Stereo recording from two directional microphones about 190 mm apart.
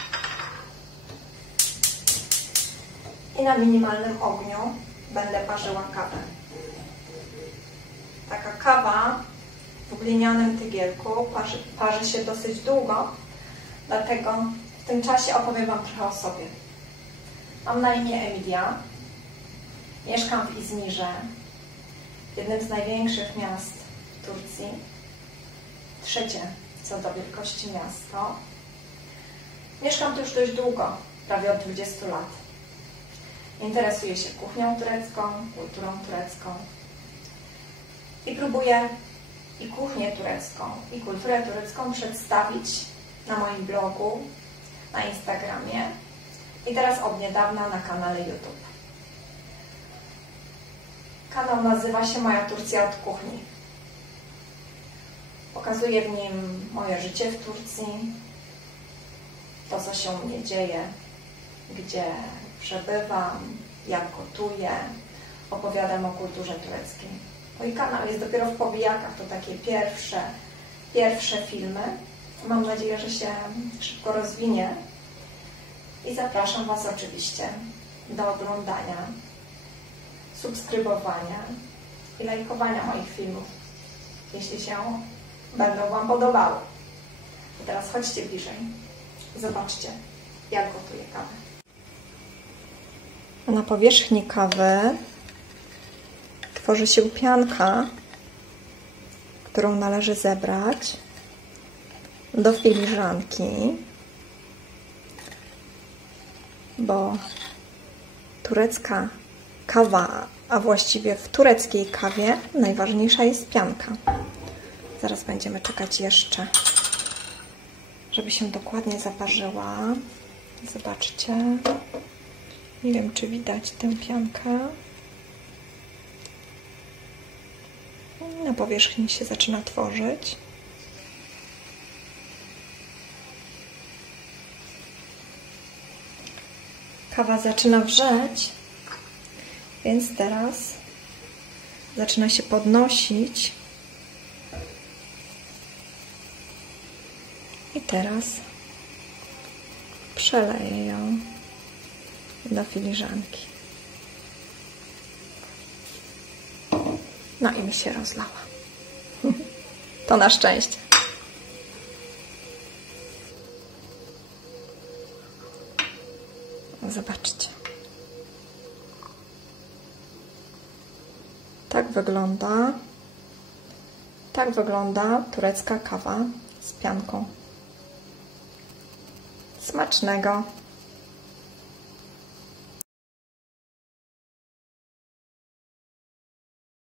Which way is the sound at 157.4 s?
15° right (ahead or behind).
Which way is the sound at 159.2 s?
20° right (ahead or behind).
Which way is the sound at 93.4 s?
25° right (ahead or behind).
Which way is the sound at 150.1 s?
30° right (ahead or behind).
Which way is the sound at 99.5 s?
15° right (ahead or behind).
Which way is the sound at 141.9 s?
50° right (ahead or behind).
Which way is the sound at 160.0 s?
25° right (ahead or behind).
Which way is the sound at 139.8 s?
50° right (ahead or behind).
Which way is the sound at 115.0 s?
20° right (ahead or behind).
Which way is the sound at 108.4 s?
15° right (ahead or behind).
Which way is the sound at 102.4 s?
20° right (ahead or behind).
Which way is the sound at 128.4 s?
30° right (ahead or behind).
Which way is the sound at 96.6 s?
15° right (ahead or behind).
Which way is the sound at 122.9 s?
30° right (ahead or behind).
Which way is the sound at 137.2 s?
45° right (ahead or behind).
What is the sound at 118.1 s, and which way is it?
A woman's voice, 10° right (ahead or behind).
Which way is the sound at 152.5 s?
25° right (ahead or behind).